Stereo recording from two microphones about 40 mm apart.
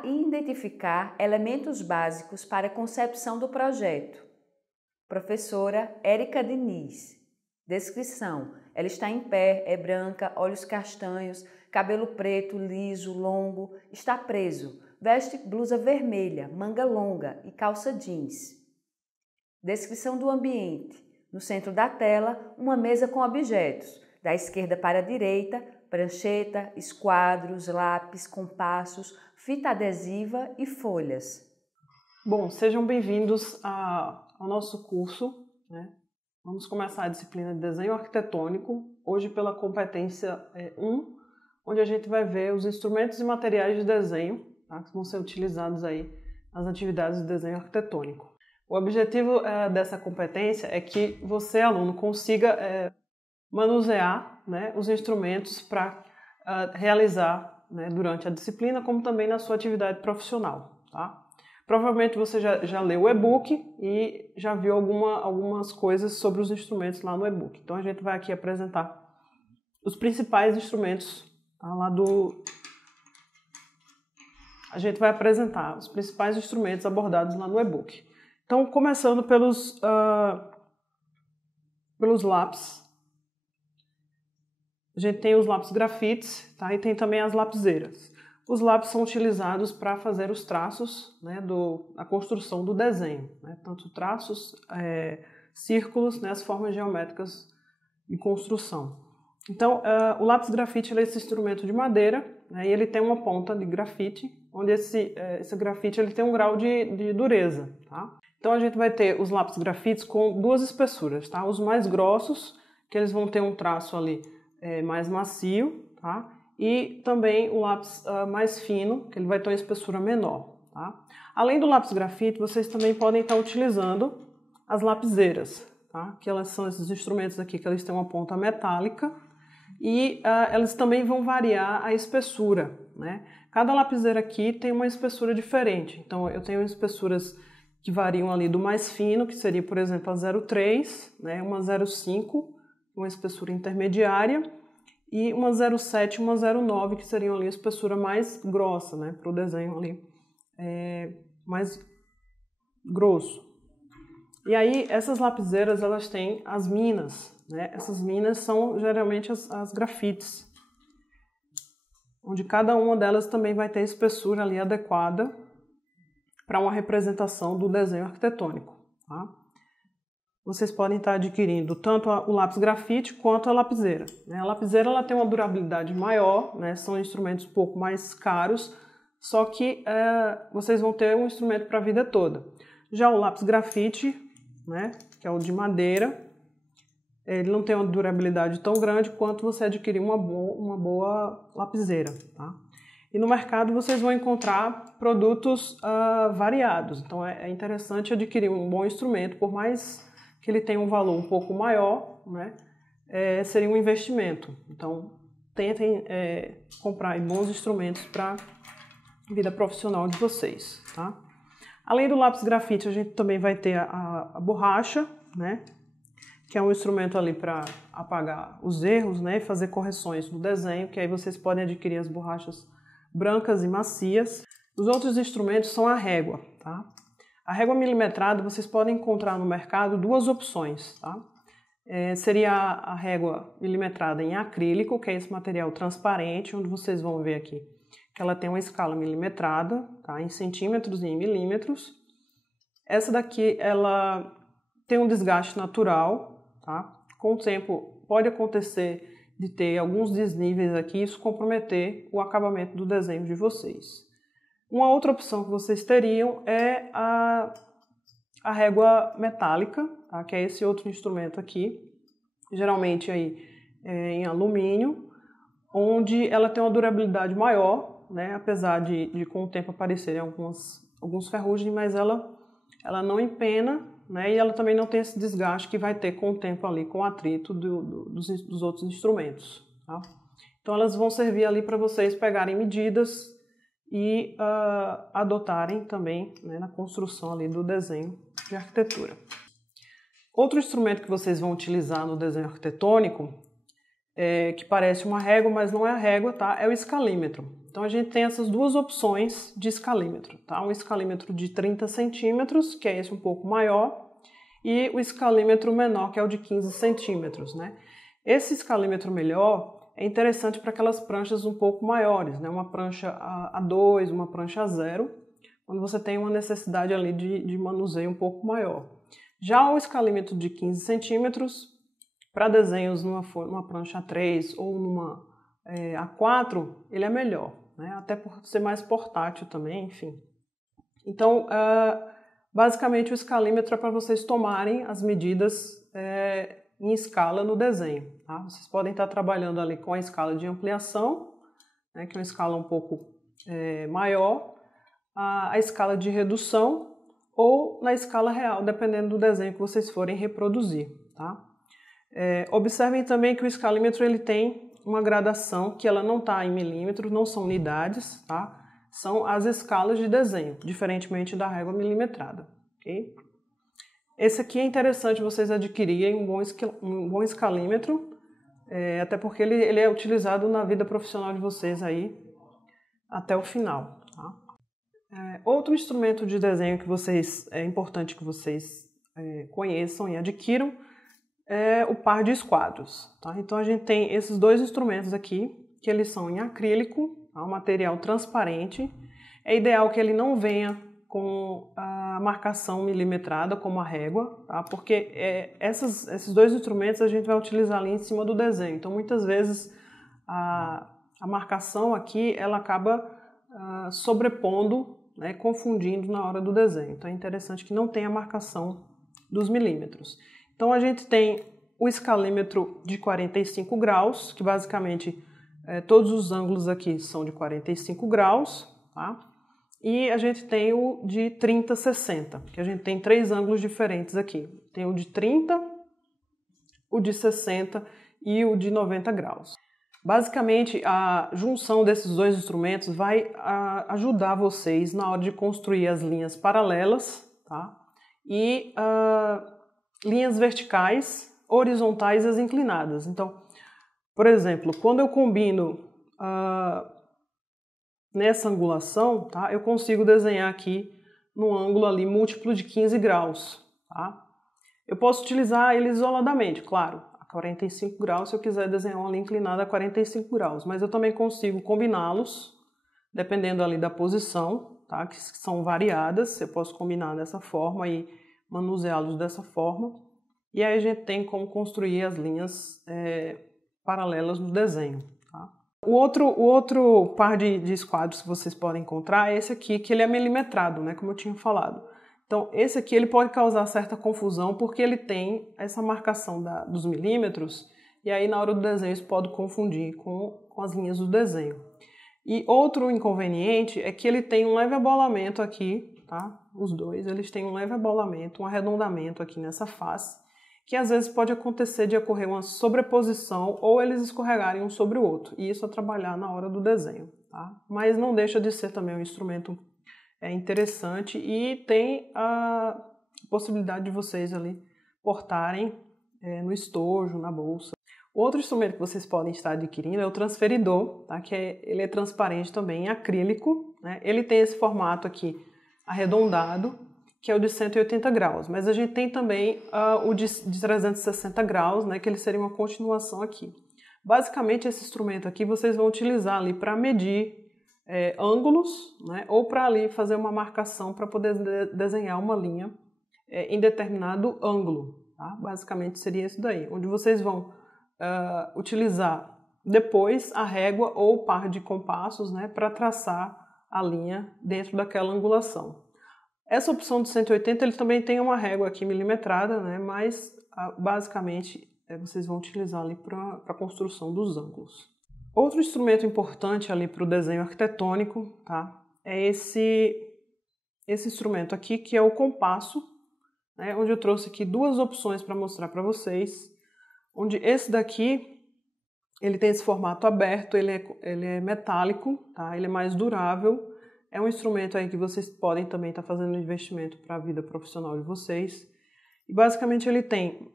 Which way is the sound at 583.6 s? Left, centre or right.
Centre.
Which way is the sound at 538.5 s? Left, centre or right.
Centre.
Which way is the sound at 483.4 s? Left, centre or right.
Left.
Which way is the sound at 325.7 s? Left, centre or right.
Centre.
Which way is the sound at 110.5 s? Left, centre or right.
Centre.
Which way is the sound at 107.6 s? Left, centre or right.
Centre.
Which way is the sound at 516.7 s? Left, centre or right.
Centre.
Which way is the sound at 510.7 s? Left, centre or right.
Centre.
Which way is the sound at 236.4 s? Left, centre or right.
Left.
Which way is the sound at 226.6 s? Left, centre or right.
Centre.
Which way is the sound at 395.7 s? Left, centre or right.
Left.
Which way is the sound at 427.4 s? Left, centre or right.
Centre.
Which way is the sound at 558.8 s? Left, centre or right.
Centre.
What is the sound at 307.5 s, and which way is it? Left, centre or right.
A woman's voice, centre.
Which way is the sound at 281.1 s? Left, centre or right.
Centre.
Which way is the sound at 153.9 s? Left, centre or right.
Centre.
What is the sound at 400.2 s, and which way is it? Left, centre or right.
Speech, centre.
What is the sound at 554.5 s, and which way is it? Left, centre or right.
Speech, left.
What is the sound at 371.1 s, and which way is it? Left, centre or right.
Speech, centre.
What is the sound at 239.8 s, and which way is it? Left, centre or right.
A woman's voice, centre.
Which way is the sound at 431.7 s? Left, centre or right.
Centre.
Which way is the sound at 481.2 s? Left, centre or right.
Left.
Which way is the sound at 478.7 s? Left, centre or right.
Left.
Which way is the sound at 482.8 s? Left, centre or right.
Centre.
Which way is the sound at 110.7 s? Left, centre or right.
Centre.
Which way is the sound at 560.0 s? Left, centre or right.
Left.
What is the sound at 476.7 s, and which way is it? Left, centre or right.
Speech, centre.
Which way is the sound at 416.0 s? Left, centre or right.
Left.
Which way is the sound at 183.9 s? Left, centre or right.
Left.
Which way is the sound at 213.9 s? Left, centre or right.
Centre.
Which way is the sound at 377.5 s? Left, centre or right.
Centre.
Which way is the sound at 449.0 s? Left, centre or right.
Centre.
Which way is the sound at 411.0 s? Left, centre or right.
Left.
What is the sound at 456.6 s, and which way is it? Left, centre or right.
Speech, left.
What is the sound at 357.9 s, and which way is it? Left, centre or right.
A man's voice, left.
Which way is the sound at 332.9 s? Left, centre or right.
Centre.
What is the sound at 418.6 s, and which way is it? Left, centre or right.
Speech, centre.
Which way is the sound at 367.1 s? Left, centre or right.
Centre.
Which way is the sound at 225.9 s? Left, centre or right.
Left.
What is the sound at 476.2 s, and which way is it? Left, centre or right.
Speech, centre.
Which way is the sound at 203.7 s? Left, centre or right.
Left.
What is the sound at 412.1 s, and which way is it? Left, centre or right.
A woman's voice, left.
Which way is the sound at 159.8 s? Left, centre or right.
Left.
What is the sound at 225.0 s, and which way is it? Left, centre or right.
Speech, centre.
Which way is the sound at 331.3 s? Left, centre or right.
Centre.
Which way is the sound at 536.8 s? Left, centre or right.
Left.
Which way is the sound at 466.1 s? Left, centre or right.
Left.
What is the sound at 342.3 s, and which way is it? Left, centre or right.
Speech, centre.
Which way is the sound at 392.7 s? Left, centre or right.
Centre.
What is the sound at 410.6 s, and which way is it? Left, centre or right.
Speech, left.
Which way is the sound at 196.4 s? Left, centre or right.
Centre.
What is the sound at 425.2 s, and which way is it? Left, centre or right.
A woman's voice, centre.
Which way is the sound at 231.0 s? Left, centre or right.
Centre.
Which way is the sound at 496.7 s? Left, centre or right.
Centre.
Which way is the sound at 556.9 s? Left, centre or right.
Centre.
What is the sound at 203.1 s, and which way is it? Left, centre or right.
Speech, centre.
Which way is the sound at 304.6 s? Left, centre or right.
Centre.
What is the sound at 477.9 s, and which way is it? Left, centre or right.
Speech, centre.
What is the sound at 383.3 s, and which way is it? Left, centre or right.
Speech, left.